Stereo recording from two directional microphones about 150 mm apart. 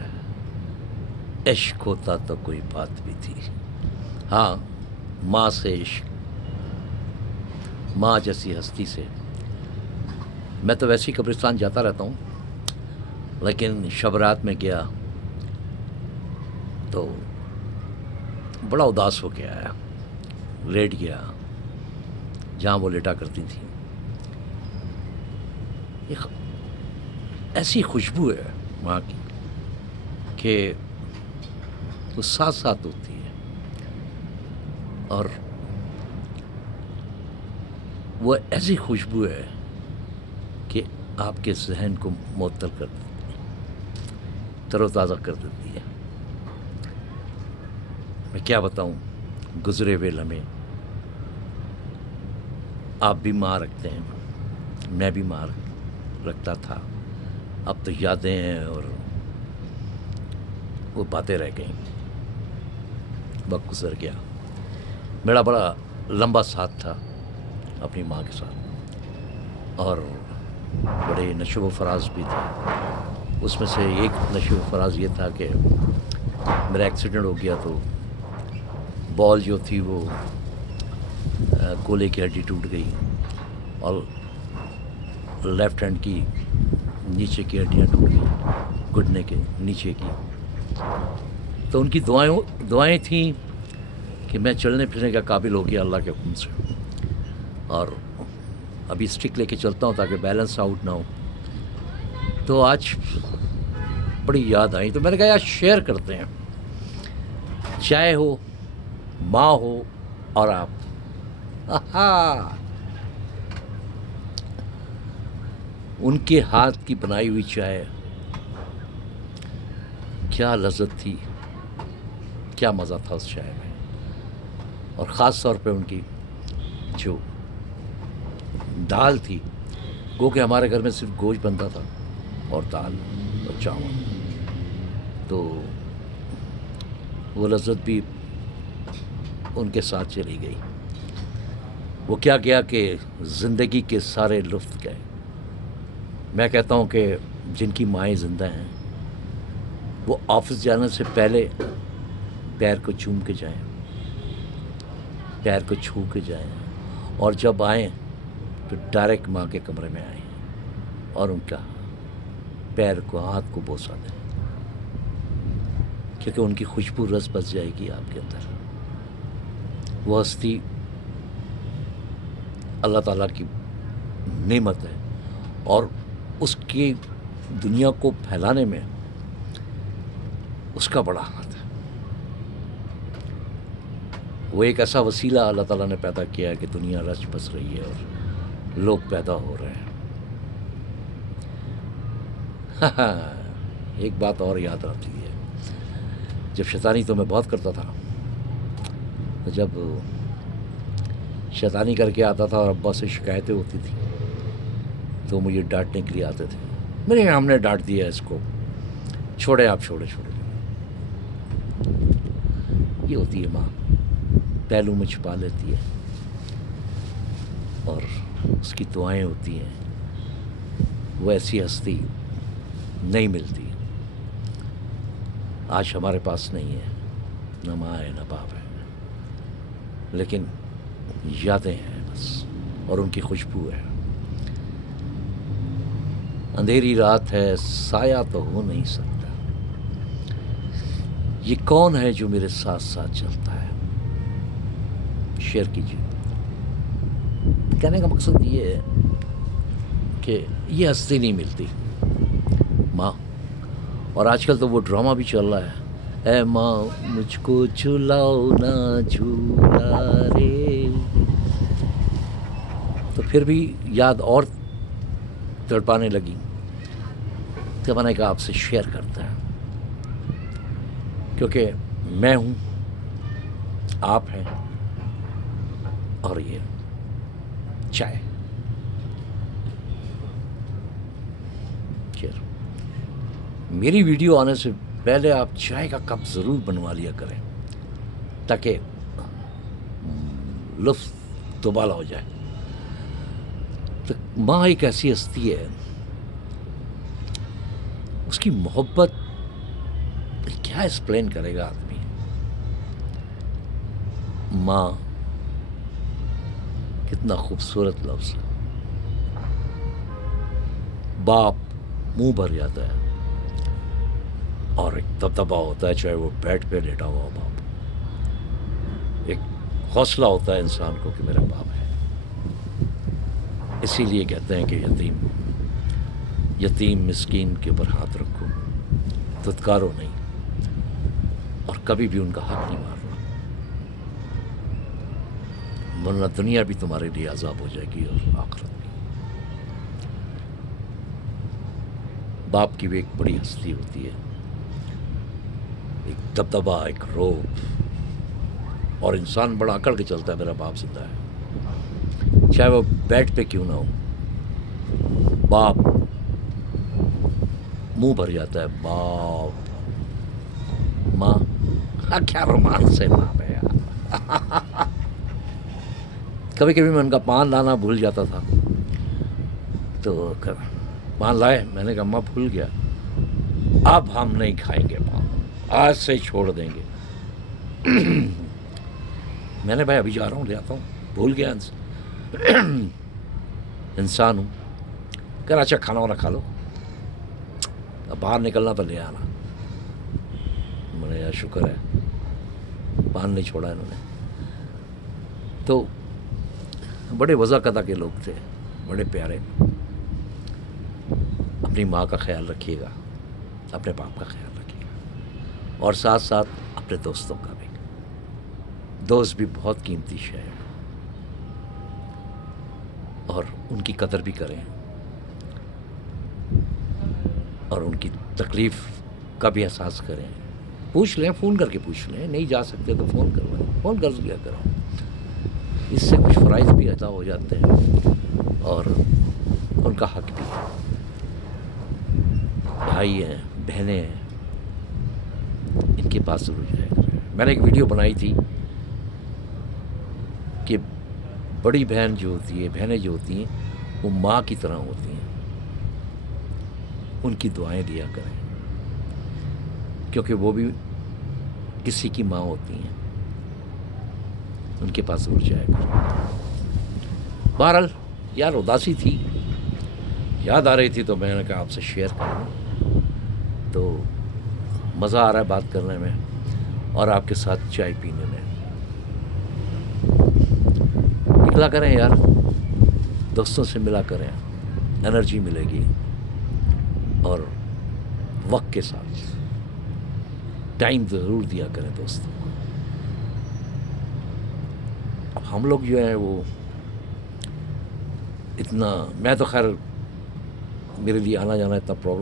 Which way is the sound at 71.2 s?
30° right (ahead or behind).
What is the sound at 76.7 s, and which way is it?
Speech, 30° right (ahead or behind).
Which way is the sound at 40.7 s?
25° right (ahead or behind).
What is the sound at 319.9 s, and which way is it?
Speech, 25° right (ahead or behind).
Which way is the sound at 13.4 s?
25° right (ahead or behind).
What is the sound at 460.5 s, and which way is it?
Speech, 45° right (ahead or behind).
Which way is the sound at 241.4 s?
30° right (ahead or behind).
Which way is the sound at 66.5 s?
40° right (ahead or behind).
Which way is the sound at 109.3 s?
25° right (ahead or behind).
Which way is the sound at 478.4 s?
35° right (ahead or behind).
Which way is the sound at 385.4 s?
30° right (ahead or behind).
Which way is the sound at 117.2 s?
30° right (ahead or behind).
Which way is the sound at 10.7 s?
30° right (ahead or behind).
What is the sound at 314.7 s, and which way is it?
Speech, 30° right (ahead or behind).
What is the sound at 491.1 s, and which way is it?
Speech, 25° right (ahead or behind).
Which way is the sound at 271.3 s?
25° right (ahead or behind).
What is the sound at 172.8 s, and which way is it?
Speech, 30° right (ahead or behind).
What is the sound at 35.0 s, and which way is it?
Speech, 25° right (ahead or behind).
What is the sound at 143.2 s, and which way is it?
Speech, 35° right (ahead or behind).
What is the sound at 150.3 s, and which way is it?
Speech, 25° right (ahead or behind).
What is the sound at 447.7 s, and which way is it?
Speech, 30° right (ahead or behind).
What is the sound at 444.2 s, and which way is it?
Speech, 30° right (ahead or behind).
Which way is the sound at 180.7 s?
30° right (ahead or behind).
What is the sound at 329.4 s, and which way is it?
Speech, 30° right (ahead or behind).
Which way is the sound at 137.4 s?
35° right (ahead or behind).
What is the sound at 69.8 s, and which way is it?
Speech, 30° right (ahead or behind).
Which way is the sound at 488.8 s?
30° right (ahead or behind).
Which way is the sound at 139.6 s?
35° right (ahead or behind).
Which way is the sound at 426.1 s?
35° right (ahead or behind).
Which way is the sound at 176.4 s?
30° right (ahead or behind).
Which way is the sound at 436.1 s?
30° right (ahead or behind).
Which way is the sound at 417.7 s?
30° right (ahead or behind).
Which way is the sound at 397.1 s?
25° right (ahead or behind).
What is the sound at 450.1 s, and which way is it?
Speech, 30° right (ahead or behind).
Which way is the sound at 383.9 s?
25° right (ahead or behind).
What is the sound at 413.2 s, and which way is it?
A man's voice, 30° right (ahead or behind).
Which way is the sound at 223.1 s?
30° right (ahead or behind).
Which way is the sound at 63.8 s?
25° right (ahead or behind).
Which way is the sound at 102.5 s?
30° right (ahead or behind).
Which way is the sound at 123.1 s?
45° right (ahead or behind).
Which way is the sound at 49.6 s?
35° right (ahead or behind).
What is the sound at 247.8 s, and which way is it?
Speech, 30° right (ahead or behind).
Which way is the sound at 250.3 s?
35° right (ahead or behind).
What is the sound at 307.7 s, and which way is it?
Speech, 35° right (ahead or behind).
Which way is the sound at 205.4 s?
30° right (ahead or behind).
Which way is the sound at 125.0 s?
35° right (ahead or behind).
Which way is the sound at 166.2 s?
30° right (ahead or behind).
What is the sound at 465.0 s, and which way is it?
A man's voice, 25° right (ahead or behind).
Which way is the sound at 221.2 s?
35° right (ahead or behind).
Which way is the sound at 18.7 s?
30° right (ahead or behind).